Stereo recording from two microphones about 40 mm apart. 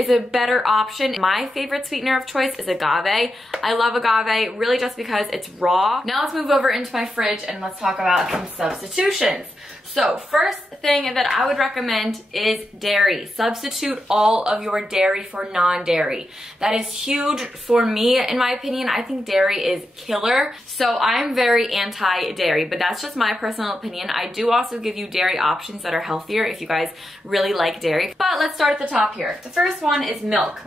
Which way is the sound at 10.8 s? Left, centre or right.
Centre.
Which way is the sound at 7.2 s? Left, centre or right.
Centre.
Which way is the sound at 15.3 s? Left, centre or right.
Centre.